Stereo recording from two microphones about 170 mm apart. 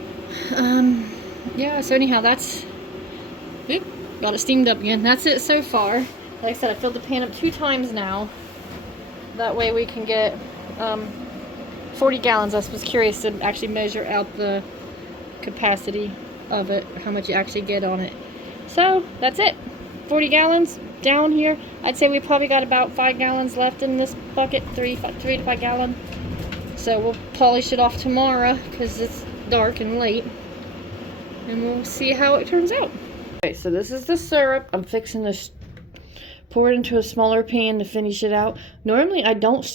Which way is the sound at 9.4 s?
25° right (ahead or behind).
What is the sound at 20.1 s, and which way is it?
A woman's voice, 50° right (ahead or behind).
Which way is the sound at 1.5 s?
70° right (ahead or behind).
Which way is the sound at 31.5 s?
75° right (ahead or behind).